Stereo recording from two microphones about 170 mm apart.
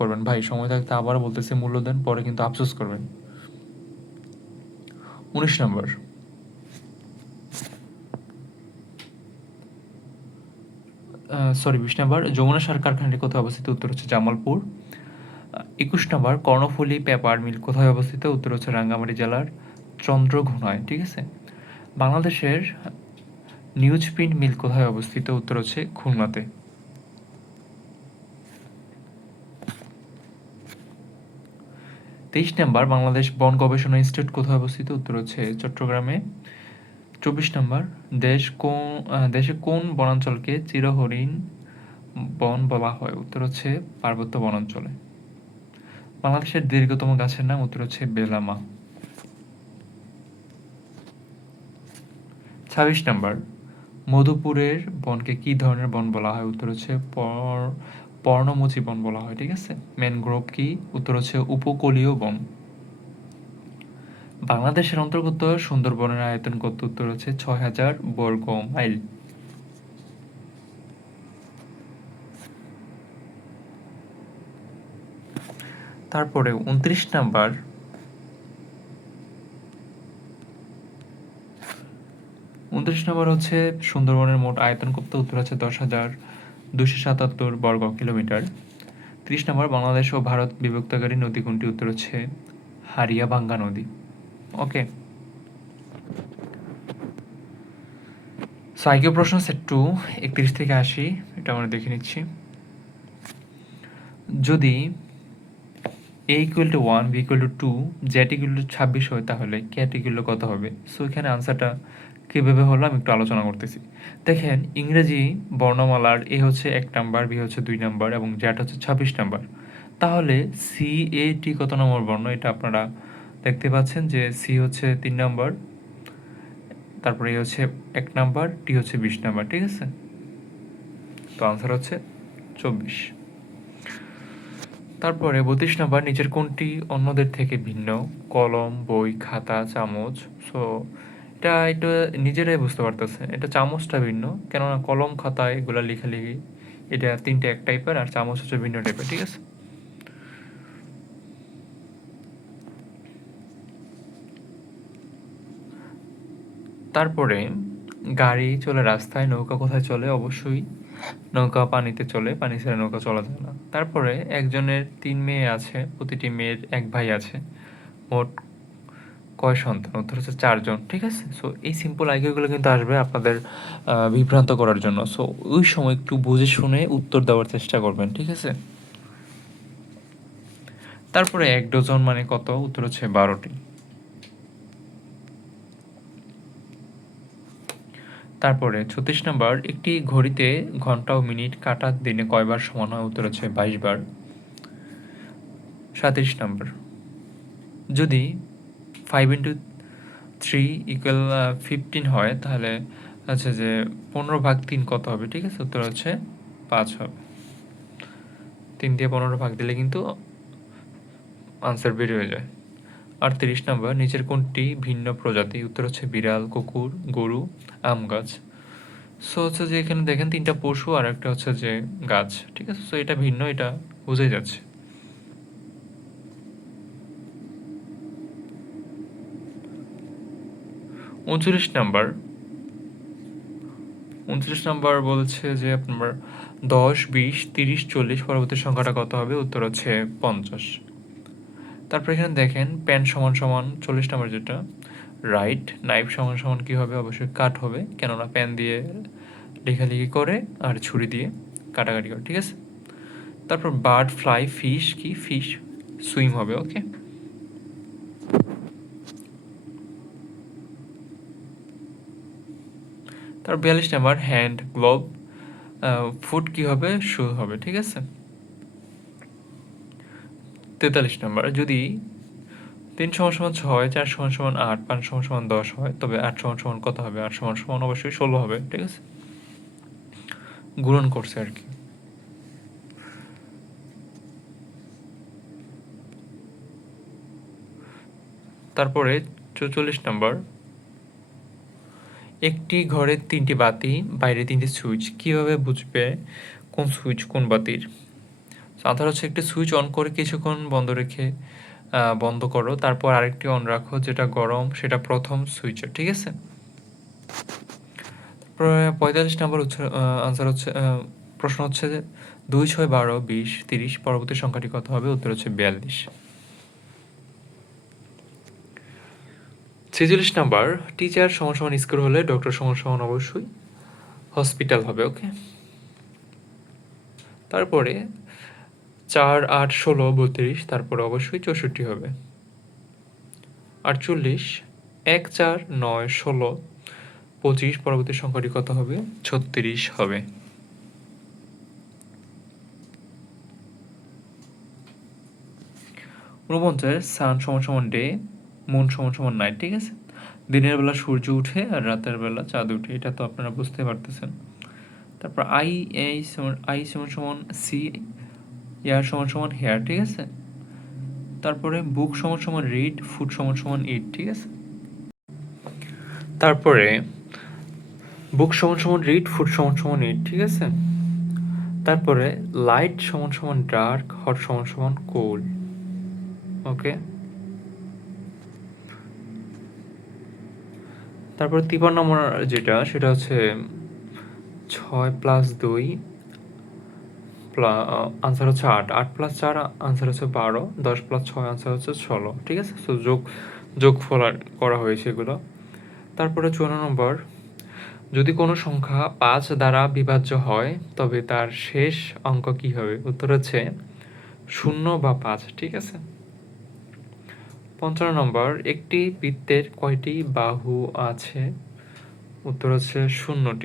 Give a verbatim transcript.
করবেন। ভাই সময় থাকতে আবার বলতেছে মূল্য দেন, পরে কিন্তু আফসোস করবেন। উনিশ নম্বর, সরি বিশ নম্বর, যমুনা সার কারখানাটি কোথায় অবস্থিত? উত্তর হচ্ছে জামালপুর। একুশ নম্বর, কর্ণফুলী পেপার মিল কোথায় অবস্থিত? উত্তর হচ্ছে রাঙ্গামাটি জেলার চন্দ্রঘোনায়। ঠিক আছে। বাংলাদেশের নিউজ প্রিন্ট মিল কোথায় অবস্থিত? উত্তর হচ্ছে খুলনাতে। তেইশ নম্বর, বাংলাদেশ বন গবেষণা ইনস্টিটিউট কোথায় অবস্থিত? উত্তর হচ্ছে চট্টগ্রামে। চব্বিশ নম্বর, দেশ কোন দেশে কোন বনাঞ্চলকে চিরহরিণ বন বলা হয়? উত্তর হচ্ছে পার্বত্য বনাঞ্চলে। বাংলাদেশের দীর্ঘতম গাছের নাম? উত্তর হচ্ছে বেলামা। ছাব্বিশ নম্বর, মধুপুরের বনকে কি ধরনের বন বলা হয়? উত্তর হচ্ছে পর্ণমোচী বন বলা হয়। ঠিক আছে। ম্যানগ্রোভ কি? উত্তর হচ্ছে উপকূলীয় বন। বাংলাদেশের অন্তর্গত সুন্দরবনের আয়তন কত? উত্তর হচ্ছে ছয় হাজার বর্গ মাইল। তারপরে উনত্রিশ নাম্বার, উনত্রিশ নম্বর হচ্ছে সুন্দরবনের মোট আয়তন কত? উত্তর হচ্ছে দশ হাজার দুশো সাতাত্তর বর্গ কিলোমিটার। ত্রিশ নম্বর, বাংলাদেশ ও ভারত বিভক্তকারী নদী কোনটি? উত্তর হচ্ছে হারিয়াভাঙ্গা নদী। ওকে, সাইকো প্রশ্ন সেট টু একত্রিশ থেকে আশি, এটা আমরা দেখে নিচ্ছি। যদি এ equal to one, B equal to two, Z equal to ছাব্বিশ হয়, তাহলে ক্যাট ইকুয়াল টু কত হবে? সো এখানে আনসারটা কীভাবে হলো আমি একটু আলোচনা করতেছি। দেখেন, ইংরেজি বর্ণমালার এ হচ্ছে এক নাম্বার, বি হচ্ছে দুই নাম্বার এবং জেড হচ্ছে ছাব্বিশ নাম্বার। তাহলে সি এ টি কত নম্বর বর্ণ? এটা আপনারা দেখতে পাচ্ছেন যে সি হচ্ছে তিন নাম্বার, তারপরে এ হচ্ছে এক নাম্বার, টি হচ্ছে বিশ নাম্বার। ঠিক আছে, তো আনসার হচ্ছে চব্বিশ। তারপরে বত্রিশ নাম্বার, নিচের কোনটি অন্যদের থেকে ভিন্ন? কলম, বই, খাতা, চামচ। সো এটা এটা নিজেরাই বুঝতে পারতেছে, এটা চামচটা ভিন্ন, কেননা কলম, খাতা এগুলো লেখালেখি এটা তিনটে এক টাইপের, আর চামচ হচ্ছে ভিন্ন টাইপের। ঠিক আছে। তারপরে গাড়ি চলে রাস্তায়, নৌকা কোথায় চলে? অবশ্যই নৌকা পানিতে চলে, পানি ছেড়ে নৌকা চলা যায় না। তারপরে একজনের তিন মেয়ে আছে, প্রতিটি মেয়ের এক ভাই আছে, মোট কয় সন্তান? উত্তর হচ্ছে চারজন। ঠিক আছে। সো এই সিম্পল আইকিউগুলো কিন্তু আসবে আপনাদের বিভ্রান্ত করার জন্য। সো ওই সময় একটু বুঝে শুনে উত্তর দেওয়ার চেষ্টা করবেন। ঠিক আছে। তারপরে এক ডজন মানে কত? উত্তর হচ্ছে বারোটি। তারপরে ছত্রিশ নম্বর, একটি ঘড়িতে ঘন্টা ও মিনিট কাটা দিনে কয়বার সমান হয়? উত্তর হচ্ছে বাইশ বার। সাঁত্রিশ নম্বর, যদি five into three equal fifteen হয়, তাহলে আচ্ছা যে পনেরো ভাগ তিন কত হবে? ঠিক আছে, উত্তর হচ্ছে পাঁচ হবে। তিন দিয়ে পনেরো ভাগ দিলে কিন্তু আনসার বের হয়ে যায়। আর তিরিশ নম্বর, নিচের কোনটি ভিন্ন প্রজাতি? উত্তর হচ্ছে বিড়াল, কুকুর, গরু, আম গাছ। সো হচ্ছে যে এখানে দেখেন তিনটা পশু আর একটা হচ্ছে যে গাছ, ঠিক আছে। সো এটা ভিন্ন, এটা বোঝাই যাচ্ছে। উনচল্লিশ নাম্বার উনচল্লিশ নাম্বার বলছে যে আপনার দশ, বিশ, তিরিশ, চল্লিশ পরবর্তী সংখ্যাটা কত হবে? উত্তর হচ্ছে পঞ্চাশ। তারপর এখানে দেখেন পেন সমান সমান চল্লিশ নাম্বার যেটা রাইট, নাইফ সমান সমান কী হবে? অবশ্যই কাট হবে, কেননা পেন দিয়ে লেখালেখি করে আর ছুরি দিয়ে কাটাকাটি করে, ঠিক আছে। তারপর বার্ড, ফ্লাই, ফিশ কি? ফিশ সুইম হবে, ওকে। তারপর বিয়াল্লিশ নাম্বার হ্যান্ড, গ্লোভ, ফুট কি হবে? শু হবে, ঠিক আছে। তেতাল্লিশ নাম্বার, যদি তিন সমান সমান ছয়, চার সমান সমান আট, পাঁচ সমান সমান দশ হয়, তবে আট সমান সমান কত হবে? আট সমান সমান অবশ্যই ষোলো হবে, ঠিক আছে। গুণন করছে আর কি। তারপরে চৌচল্লিশ নাম্বার, একটি ঘরে তিনটি বাতি, বাইরে তিনটি সুইচ, কিভাবে বুঝবে কোন সুইচ কোন বাতির? আধার হচ্ছে একটি সুইচ অন করে কিছুক্ষণ বন্ধ রেখে বন্ধ করো, তারপর আরেকটি অন রাখো, যেটা গরম সেটা প্রথম সুইচের, ঠিক আছে। পঁয়তাল্লিশ নাম্বার আনসার হচ্ছে প্রশ্ন হচ্ছে যে দুই, ছয়, বারো, বিশ, তিরিশ পরবর্তী সংখ্যাটি কত হবে? উত্তর হচ্ছে বিয়াল্লিশ। ছেচল্লিশ নাম্বার, টিচার সমান সমান স্কুল হলে ডক্টর সমান সমান অবশ্যই হসপিটাল হবে, ওকে। তারপরে চার, আট, ষোলো, বত্রিশ, তারপরে অবশ্যই চৌষট্টি হবে। আটচল্লিশ, এক, চার, নয়, ষোলো, পঁচিশ পরবর্তী সংখ্যাটি কত হবে? ছত্রিশ হবে। ঊনপঞ্চাশ, সান সমান সমান ডে, মুন সমান সমান নাইট, ঠিক আছে। দিনের বেলা সূর্য উঠে আর রাতের বেলা চাঁদ উঠে, এটা তো আপনারা বুঝতে পারতেছেন। তারপর আই এই আই সমান সমান সি, ইয়ার সমান সমান হেয়ার, ঠিক আছে। তারপরে বুক সমান সমান রিড, ফুড সমান সমান ইট, ঠিক আছে। তারপরে বুক সমান সমান রিড, ফুড সমান সমান ইট, ঠিক আছে। তারপরে লাইট সমান সমান ডার্ক, হট সমান সমান কোল্ড, ওকে। তারপর তিপ্পান্ন নম্বর যেটা সেটা হচ্ছে ছয় প্লাস দুই, আনসার হচ্ছে আট, আট প্লাস চার আনসার হচ্ছে বারো, দশ প্লাস ছয় আনসার হচ্ছে ষোলো, ঠিক আছে। তো যোগ যোগফল করা হয়েছে এগুলো। তারপরে চুয়ান্ন নম্বর, যদি কোনো সংখ্যা পাঁচ দ্বারা বিভাজ্য হয় তবে তার শেষ অঙ্ক কি হবে? উত্তর হচ্ছে শূন্য বা পাঁচ, ঠিক আছে। পঞ্চান্ন নম্বর, একটি বৃত্তের কয়টি বাহু আছে? উত্তর হচ্ছে শূন্যটি।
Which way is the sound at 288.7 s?
5° left (ahead or behind).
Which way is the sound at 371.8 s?
15° left (ahead or behind).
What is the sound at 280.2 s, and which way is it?
Speech, 10° left (ahead or behind).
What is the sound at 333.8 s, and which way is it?
Speech, 10° left (ahead or behind).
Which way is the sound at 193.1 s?
35° left (ahead or behind).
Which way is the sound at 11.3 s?
30° left (ahead or behind).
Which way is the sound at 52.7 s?
15° left (ahead or behind).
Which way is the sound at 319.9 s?
Centre (ahead or behind).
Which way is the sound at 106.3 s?
15° left (ahead or behind).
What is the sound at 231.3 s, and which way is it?
Speech, 5° left (ahead or behind).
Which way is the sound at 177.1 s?
35° left (ahead or behind).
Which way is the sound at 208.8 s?
10° left (ahead or behind).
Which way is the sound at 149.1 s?
Centre (ahead or behind).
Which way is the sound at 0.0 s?
25° left (ahead or behind).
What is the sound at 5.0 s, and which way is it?
A man's voice, 25° left (ahead or behind).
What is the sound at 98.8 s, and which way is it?
Speech, 20° left (ahead or behind).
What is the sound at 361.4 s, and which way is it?
Speech, 10° left (ahead or behind).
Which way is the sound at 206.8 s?
20° left (ahead or behind).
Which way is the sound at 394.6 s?
10° left (ahead or behind).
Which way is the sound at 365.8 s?
15° left (ahead or behind).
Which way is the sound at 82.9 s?
15° left (ahead or behind).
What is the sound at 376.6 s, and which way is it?
Speech, 10° left (ahead or behind).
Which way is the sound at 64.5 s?
15° left (ahead or behind).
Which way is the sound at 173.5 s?
35° left (ahead or behind).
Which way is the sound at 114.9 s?
15° left (ahead or behind).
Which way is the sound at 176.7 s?
50° left (ahead or behind).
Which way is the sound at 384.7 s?
20° left (ahead or behind).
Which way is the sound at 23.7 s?
10° left (ahead or behind).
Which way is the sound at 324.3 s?
Centre (ahead or behind).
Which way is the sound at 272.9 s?
10° left (ahead or behind).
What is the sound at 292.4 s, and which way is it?
Speech, 20° left (ahead or behind).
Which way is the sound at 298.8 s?
5° left (ahead or behind).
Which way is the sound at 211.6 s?
10° left (ahead or behind).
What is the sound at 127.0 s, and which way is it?
Speech, 10° left (ahead or behind).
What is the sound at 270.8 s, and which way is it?
Speech, 10° left (ahead or behind).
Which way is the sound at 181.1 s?
5° left (ahead or behind).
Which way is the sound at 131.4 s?
15° left (ahead or behind).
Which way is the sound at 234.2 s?
15° left (ahead or behind).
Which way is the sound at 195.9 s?
15° left (ahead or behind).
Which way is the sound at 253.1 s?
15° left (ahead or behind).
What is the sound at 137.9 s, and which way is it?
Speech, 10° left (ahead or behind).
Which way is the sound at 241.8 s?
15° left (ahead or behind).